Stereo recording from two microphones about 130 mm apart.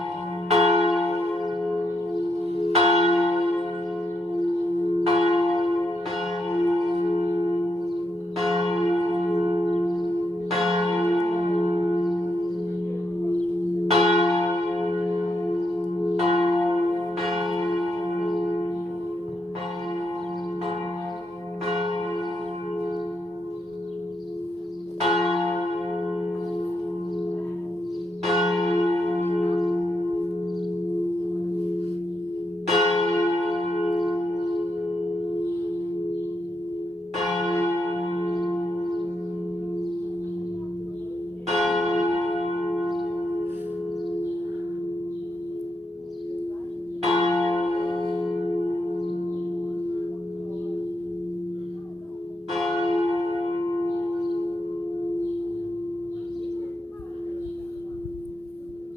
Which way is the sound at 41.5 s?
Centre (ahead or behind).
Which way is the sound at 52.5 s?
Centre (ahead or behind).